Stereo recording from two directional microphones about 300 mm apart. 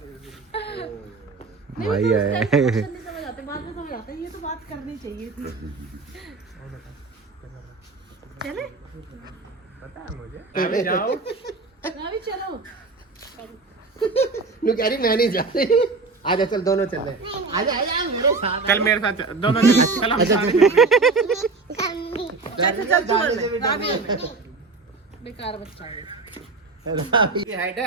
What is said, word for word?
भाई आया समझ आते बाद में समझ आता है, ये तो बात करनी चाहिए थी। चले पता है मुझे, अभी जाओ अभी चलो। नु कह रही मैं नहीं जा रही, आजा चल दोनों चल रहे, आजा आजा मेरे साथ, कल मेरे साथ दोनों चल चल हम चल चल चल बेकार बच्चा है। ये हाइट है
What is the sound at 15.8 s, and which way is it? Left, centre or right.
Speech, centre.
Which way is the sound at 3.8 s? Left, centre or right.
Left.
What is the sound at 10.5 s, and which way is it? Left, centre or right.
Speech, left.